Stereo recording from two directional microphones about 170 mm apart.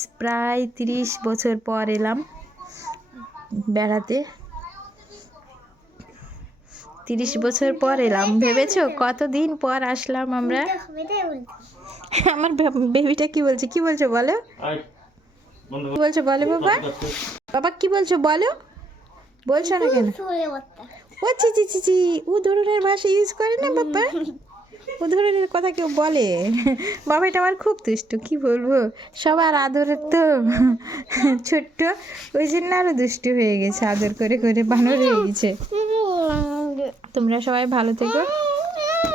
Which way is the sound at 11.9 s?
35° right (ahead or behind).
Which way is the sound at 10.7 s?
75° right (ahead or behind).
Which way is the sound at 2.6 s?
20° right (ahead or behind).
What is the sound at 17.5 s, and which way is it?
A woman's voice, 25° right (ahead or behind).